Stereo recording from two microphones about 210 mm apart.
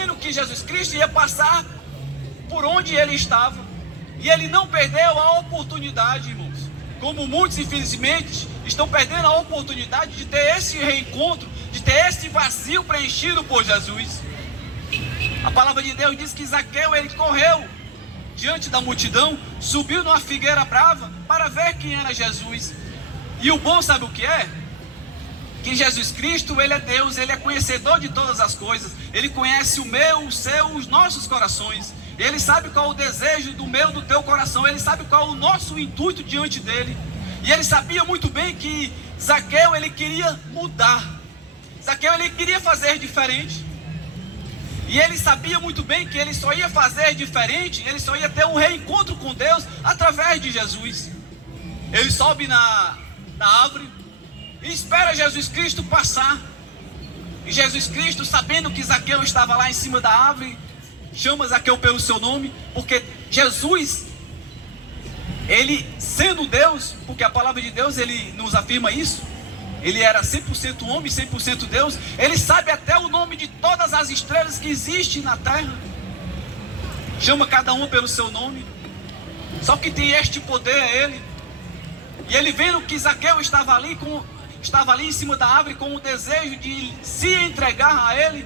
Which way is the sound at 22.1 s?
60° left (ahead or behind).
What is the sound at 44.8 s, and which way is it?
A man's voice, 60° left (ahead or behind).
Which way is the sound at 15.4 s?
60° left (ahead or behind).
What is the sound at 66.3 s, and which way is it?
A man's voice, 65° left (ahead or behind).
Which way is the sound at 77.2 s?
60° left (ahead or behind).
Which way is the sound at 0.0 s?
60° left (ahead or behind).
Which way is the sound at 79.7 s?
60° left (ahead or behind).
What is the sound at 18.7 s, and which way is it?
Speech, 65° left (ahead or behind).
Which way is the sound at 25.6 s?
60° left (ahead or behind).